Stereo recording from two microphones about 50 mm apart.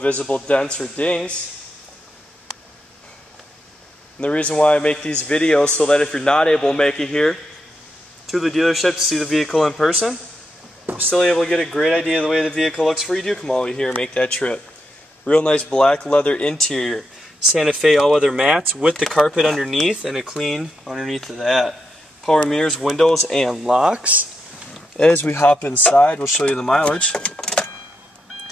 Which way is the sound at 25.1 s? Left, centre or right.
Left.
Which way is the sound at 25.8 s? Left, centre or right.
Left.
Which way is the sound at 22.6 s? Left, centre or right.
Centre.